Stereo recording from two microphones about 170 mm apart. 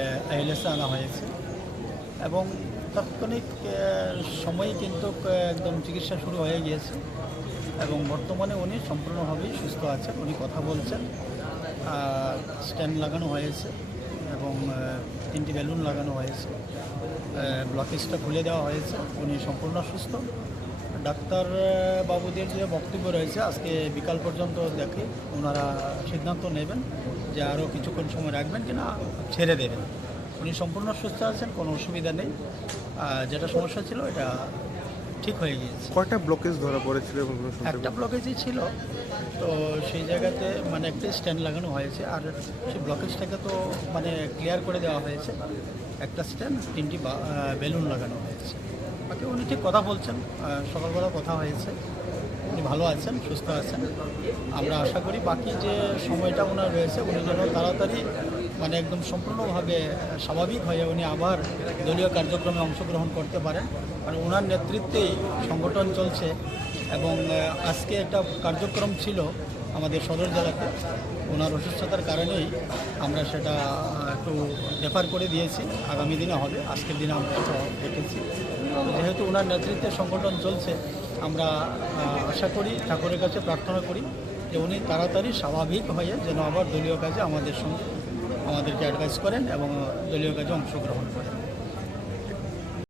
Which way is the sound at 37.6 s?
Centre (ahead or behind).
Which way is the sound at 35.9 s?
20° left (ahead or behind).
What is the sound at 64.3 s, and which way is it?
A man's voice, centre (ahead or behind).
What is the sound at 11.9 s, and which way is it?
Speech, centre (ahead or behind).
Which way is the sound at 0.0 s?
Centre (ahead or behind).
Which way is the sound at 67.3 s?
Centre (ahead or behind).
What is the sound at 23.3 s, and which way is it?
Speech, centre (ahead or behind).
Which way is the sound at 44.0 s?
Centre (ahead or behind).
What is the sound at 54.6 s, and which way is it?
A man's voice, centre (ahead or behind).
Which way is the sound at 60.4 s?
5° right (ahead or behind).